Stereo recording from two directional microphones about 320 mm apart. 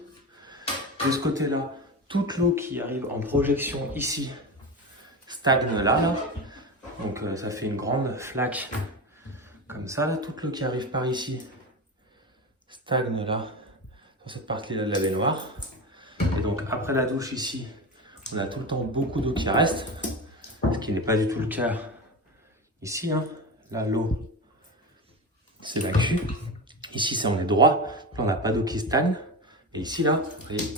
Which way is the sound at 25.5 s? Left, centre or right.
Centre.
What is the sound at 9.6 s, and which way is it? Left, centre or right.
Speech, centre.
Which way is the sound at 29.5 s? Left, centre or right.
Centre.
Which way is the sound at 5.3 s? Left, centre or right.
Centre.